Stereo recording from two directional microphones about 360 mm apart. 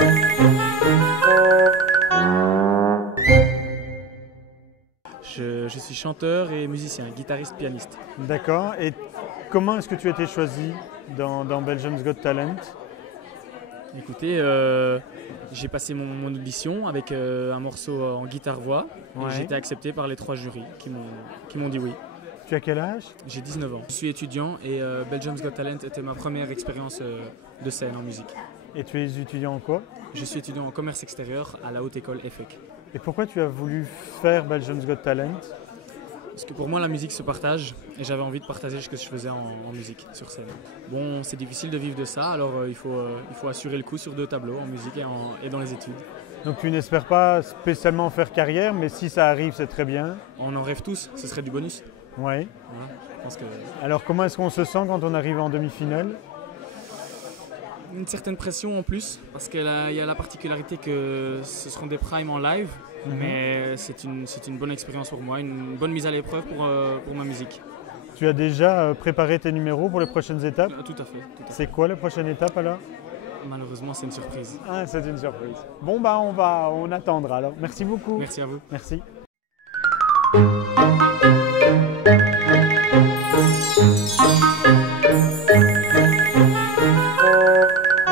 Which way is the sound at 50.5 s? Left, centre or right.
Right.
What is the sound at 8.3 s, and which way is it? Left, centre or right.
Speech, centre.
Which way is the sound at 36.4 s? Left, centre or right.
Right.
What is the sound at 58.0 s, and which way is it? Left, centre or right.
Speech, right.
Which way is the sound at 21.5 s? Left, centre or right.
Right.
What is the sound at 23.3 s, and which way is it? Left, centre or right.
Speech, right.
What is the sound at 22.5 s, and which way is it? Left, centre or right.
A man's voice, centre.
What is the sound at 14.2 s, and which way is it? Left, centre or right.
Speech, right.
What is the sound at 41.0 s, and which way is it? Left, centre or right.
Speech, right.